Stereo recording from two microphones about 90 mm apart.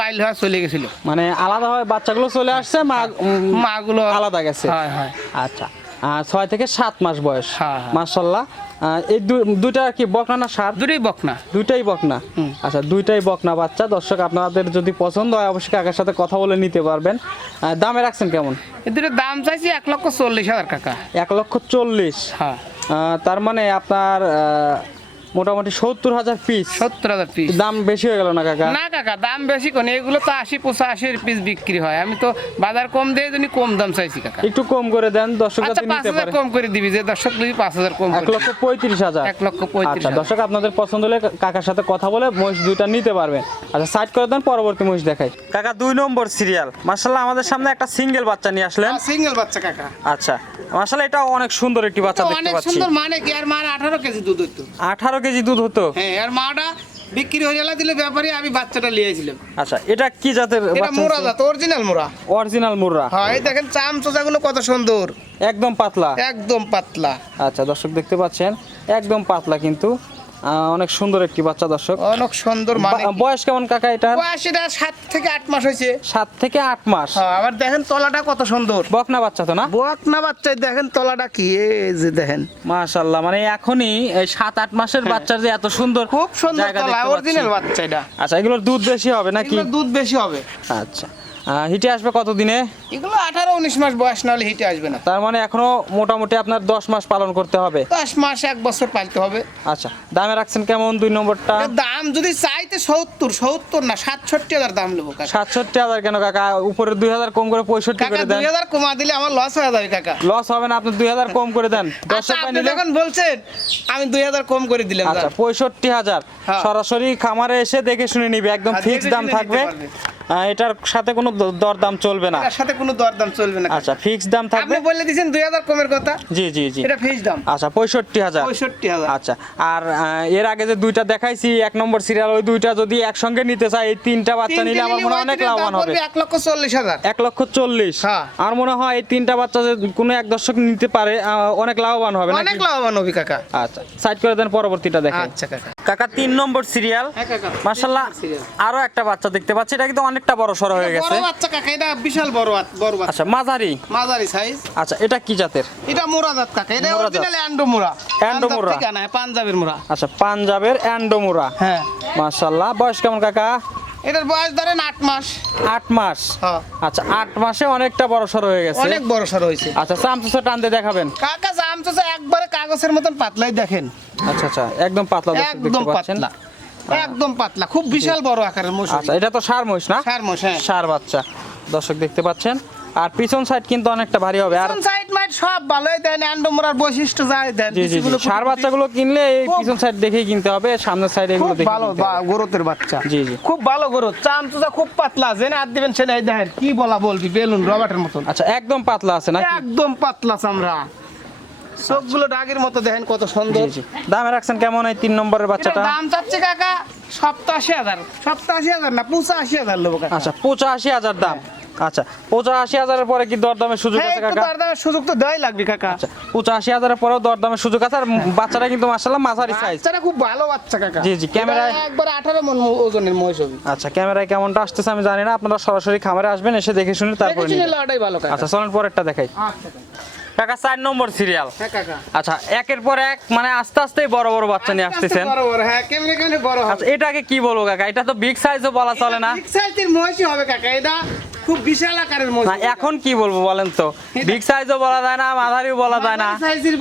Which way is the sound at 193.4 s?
25° left (ahead or behind).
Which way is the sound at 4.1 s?
5° left (ahead or behind).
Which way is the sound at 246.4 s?
20° left (ahead or behind).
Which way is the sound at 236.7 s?
5° left (ahead or behind).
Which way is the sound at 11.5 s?
5° left (ahead or behind).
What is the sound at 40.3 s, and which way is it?
Speech, 10° left (ahead or behind).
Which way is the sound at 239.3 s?
20° left (ahead or behind).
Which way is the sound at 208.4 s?
30° left (ahead or behind).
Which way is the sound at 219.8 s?
45° right (ahead or behind).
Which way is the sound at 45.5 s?
5° right (ahead or behind).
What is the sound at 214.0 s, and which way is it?
Speech, 35° left (ahead or behind).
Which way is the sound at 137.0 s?
15° right (ahead or behind).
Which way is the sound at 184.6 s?
20° left (ahead or behind).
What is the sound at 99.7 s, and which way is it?
A woman's voice, 10° right (ahead or behind).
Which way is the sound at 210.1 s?
5° right (ahead or behind).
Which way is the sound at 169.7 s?
15° right (ahead or behind).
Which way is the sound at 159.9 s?
5° right (ahead or behind).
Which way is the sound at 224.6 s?
5° right (ahead or behind).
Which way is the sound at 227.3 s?
50° right (ahead or behind).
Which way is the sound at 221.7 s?
50° right (ahead or behind).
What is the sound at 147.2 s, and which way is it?
Speech, 15° right (ahead or behind).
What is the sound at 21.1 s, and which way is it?
Speech, 5° left (ahead or behind).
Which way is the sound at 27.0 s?
10° right (ahead or behind).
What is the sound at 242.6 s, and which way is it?
Speech, 5° left (ahead or behind).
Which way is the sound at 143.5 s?
15° right (ahead or behind).